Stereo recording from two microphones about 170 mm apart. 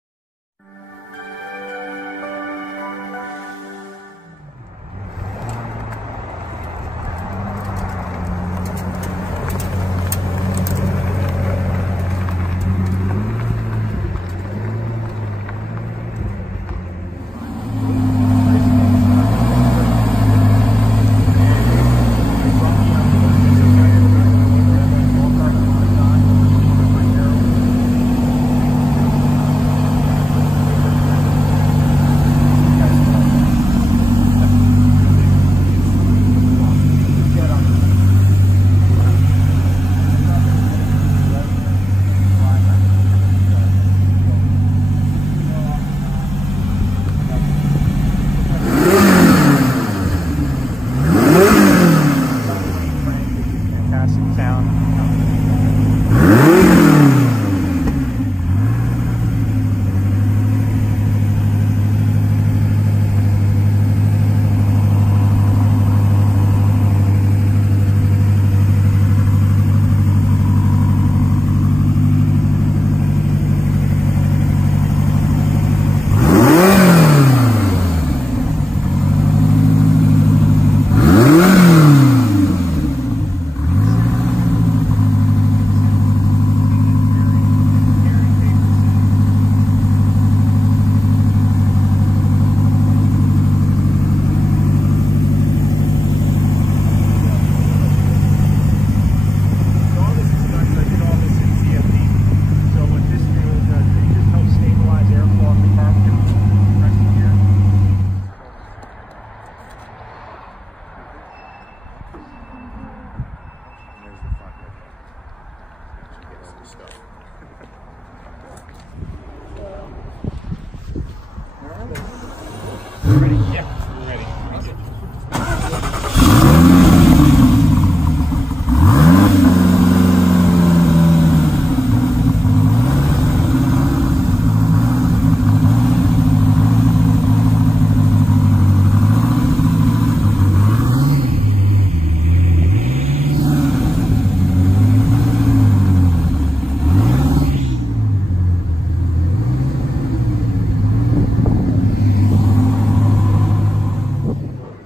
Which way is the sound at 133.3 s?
Centre (ahead or behind).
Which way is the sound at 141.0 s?
35° right (ahead or behind).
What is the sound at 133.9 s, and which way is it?
Vehicle, 20° right (ahead or behind).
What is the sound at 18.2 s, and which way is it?
Vehicle, centre (ahead or behind).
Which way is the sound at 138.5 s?
Centre (ahead or behind).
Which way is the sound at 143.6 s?
Centre (ahead or behind).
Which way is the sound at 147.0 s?
15° right (ahead or behind).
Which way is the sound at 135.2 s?
Centre (ahead or behind).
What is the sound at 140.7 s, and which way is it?
Vehicle, 20° right (ahead or behind).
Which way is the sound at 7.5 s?
Centre (ahead or behind).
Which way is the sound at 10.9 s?
Centre (ahead or behind).